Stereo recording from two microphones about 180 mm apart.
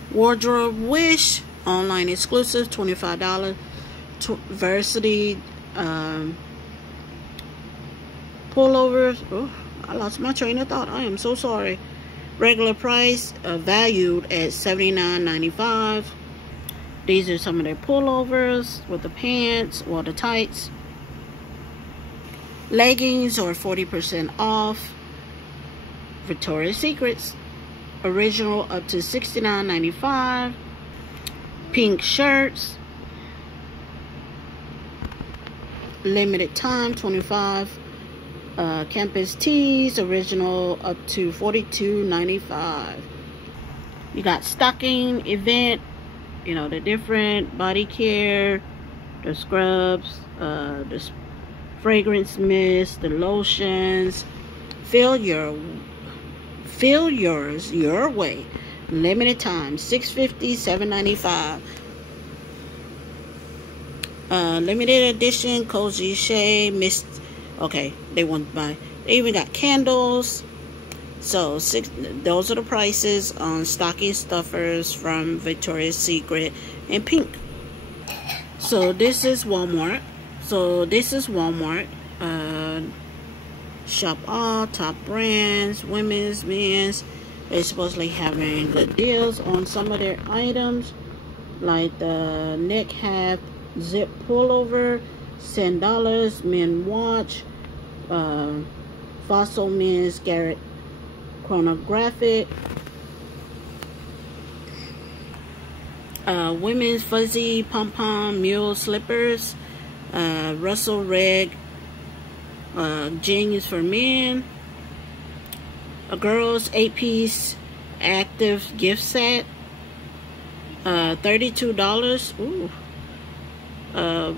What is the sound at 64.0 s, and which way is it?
Speech, 15° right (ahead or behind).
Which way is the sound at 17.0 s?
Centre (ahead or behind).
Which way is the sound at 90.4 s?
25° right (ahead or behind).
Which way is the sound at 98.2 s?
65° right (ahead or behind).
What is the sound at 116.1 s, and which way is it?
Speech, 10° right (ahead or behind).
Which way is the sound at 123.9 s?
10° right (ahead or behind).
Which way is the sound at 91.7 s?
25° right (ahead or behind).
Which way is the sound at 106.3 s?
10° right (ahead or behind).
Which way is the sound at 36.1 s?
20° right (ahead or behind).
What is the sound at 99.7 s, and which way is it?
Speech, 20° right (ahead or behind).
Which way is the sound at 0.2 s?
10° right (ahead or behind).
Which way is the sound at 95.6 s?
20° right (ahead or behind).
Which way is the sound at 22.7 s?
10° right (ahead or behind).